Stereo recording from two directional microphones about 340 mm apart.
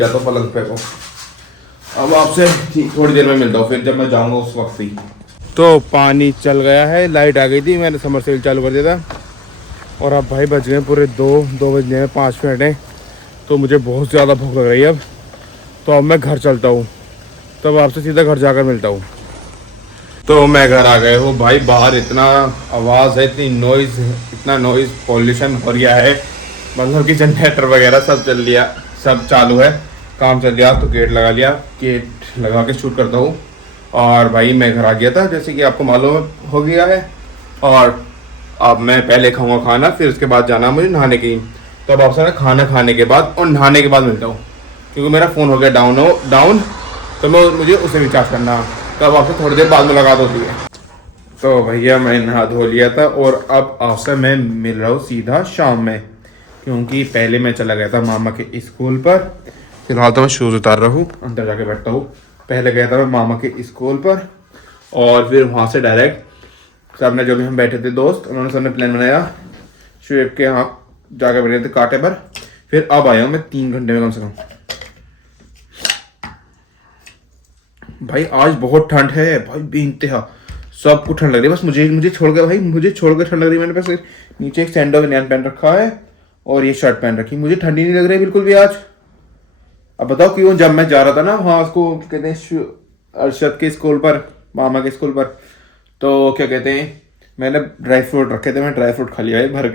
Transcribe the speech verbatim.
या तो पलंग पे को। अब आपसे थोड़ी देर में मिलता हूँ फिर जब मैं जाऊँगा उस वक्त ही। तो पानी चल गया है, लाइट आ गई थी, मैंने समरसेबल चालू कर दिया था और अब भाई बज गए पूरे दो दो बजने में पाँच मिनट हैं। तो मुझे बहुत ज़्यादा भूख लग रही है अब, तो अब मैं घर चलता हूँ, तब आपसे सीधा घर जाकर मिलता हूँ। तो मैं घर आ गए हूँ भाई, बाहर इतना आवाज़ है, इतनी नॉइज़, इतना नॉइज़ पॉल्यूशन हो रहा है, मतलब कि जनरेटर वगैरह सब चल लिया, सब चालू है, काम चल गया। तो गेट लगा लिया, गेट लगा के शूट करता हूँ। और भाई मैं घर आ गया था जैसे कि आपको मालूम हो गया है, और अब मैं पहले खाऊंगा खाना, फिर उसके बाद जाना मुझे नहाने की। तो अब आपसे ना खाना खाने के बाद और नहाने के बाद मिलता हूँ, क्योंकि मेरा फ़ोन हो गया डाउन हो डाउन तो मैं मुझे उसे रिचार्ज करना। तो अब आपसे थोड़ी देर बाद मुलाकात होती है। तो भैया मैं नहा धो लिया था और अब आपसे मैं मिल रहा हूँ सीधा शाम में, क्योंकि पहले मैं चला गया था मामा के स्कूल पर। फिलहाल तो मैं शूज़ उतार रहा हूँ, अंदर जाके बैठता हूँ। पहले गया था मैं मामा के स्कूल पर और फिर वहाँ से डायरेक्ट सब ने जो भी हम बैठे थे दोस्त, उन्होंने सबने प्लान बनाया शुएब के यहाँ जाकर बैठे थे कांटे पर। फिर अब आया हूँ मैं तीन घंटे में कम से कम। भाई आज बहुत ठंड है भाई, बेइंतहा सबको ठंड लग रही है, बस मुझे मुझे छोड़ कर भाई मुझे छोड़ कर ठंड लग रही है। मैंने बस नीचे एक सैंडो बनियान पहन रखा है और ये शर्ट पहन रखी, मुझे ठंडी नहीं लग रही है बिल्कुल भी आज। अब बताओ क्यों? जब मैं जा रहा था ना वहाँ उसको कहते हैं अरशद के स्कूल पर, मामा के स्कूल पर, तो क्या कहते हैं मैंने ड्राई फ्रूट रखे थे, मैं ड्राई फ्रूट खा लिया है भर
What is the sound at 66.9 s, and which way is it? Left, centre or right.
Speech, centre.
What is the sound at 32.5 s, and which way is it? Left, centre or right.
Speech, centre.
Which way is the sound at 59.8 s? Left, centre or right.
Centre.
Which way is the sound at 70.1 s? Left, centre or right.
Centre.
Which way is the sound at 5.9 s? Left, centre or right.
Centre.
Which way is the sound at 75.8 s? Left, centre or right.
Left.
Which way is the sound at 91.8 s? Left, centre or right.
Centre.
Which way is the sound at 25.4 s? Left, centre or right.
Centre.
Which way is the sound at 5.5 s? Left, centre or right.
Centre.